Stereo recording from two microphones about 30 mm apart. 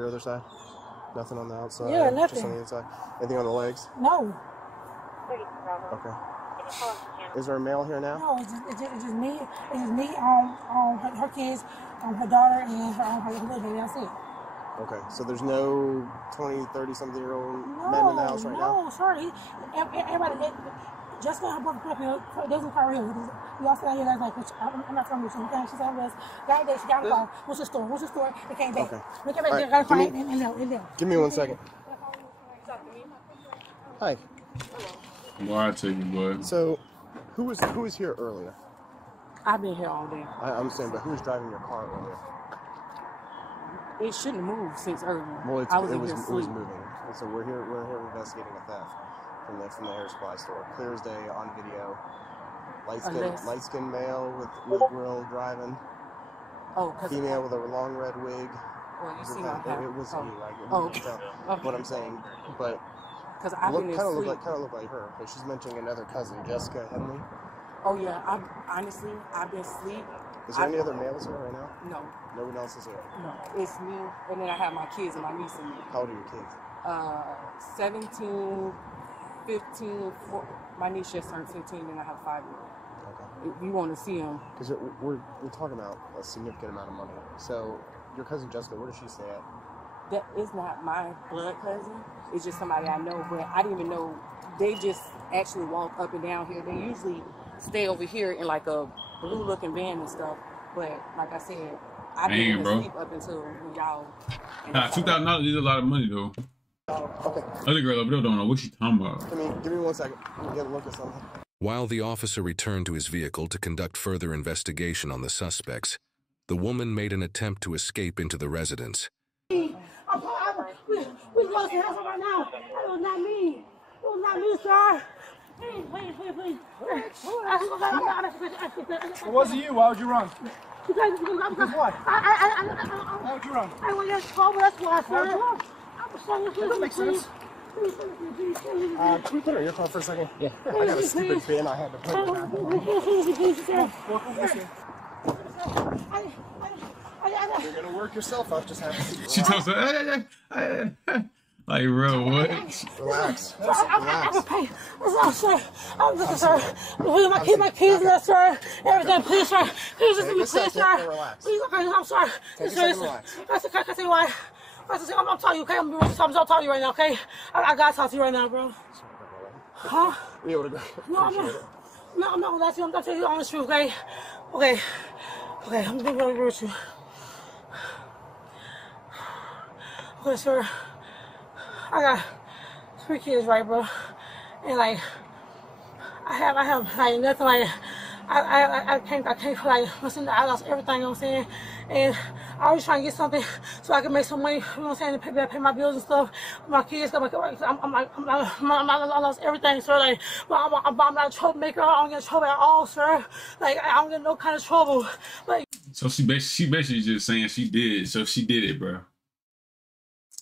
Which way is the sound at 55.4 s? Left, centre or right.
Centre.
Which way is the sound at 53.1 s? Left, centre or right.
Centre.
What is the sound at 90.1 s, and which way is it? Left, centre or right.
Speech, centre.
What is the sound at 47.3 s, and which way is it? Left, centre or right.
Speech, centre.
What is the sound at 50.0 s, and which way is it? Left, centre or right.
Speech, centre.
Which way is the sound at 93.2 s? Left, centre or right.
Centre.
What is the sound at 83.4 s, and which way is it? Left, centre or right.
Speech, centre.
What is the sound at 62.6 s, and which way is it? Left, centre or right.
Speech, centre.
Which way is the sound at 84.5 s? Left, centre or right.
Centre.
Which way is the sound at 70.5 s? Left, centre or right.
Centre.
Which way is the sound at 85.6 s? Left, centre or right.
Centre.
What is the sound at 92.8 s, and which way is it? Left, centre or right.
Speech, centre.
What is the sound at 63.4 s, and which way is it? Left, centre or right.
Speech, centre.